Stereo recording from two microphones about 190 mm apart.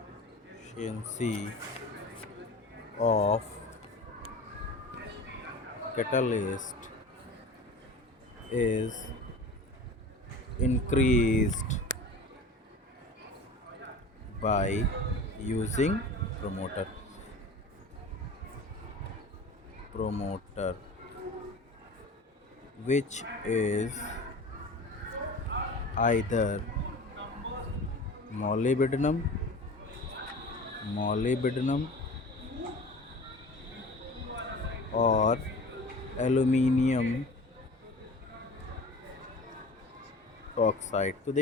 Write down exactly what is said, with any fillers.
efficiency of catalyst is increased by using promoter. Promoter, which is either molybdenum, molybdenum or aluminium oxide. तो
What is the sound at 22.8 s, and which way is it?
Speech, 40° left (ahead or behind).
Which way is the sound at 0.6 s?
40° left (ahead or behind).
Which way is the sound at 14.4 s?
40° left (ahead or behind).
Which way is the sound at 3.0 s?
35° left (ahead or behind).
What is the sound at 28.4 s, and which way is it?
Speech, 40° left (ahead or behind).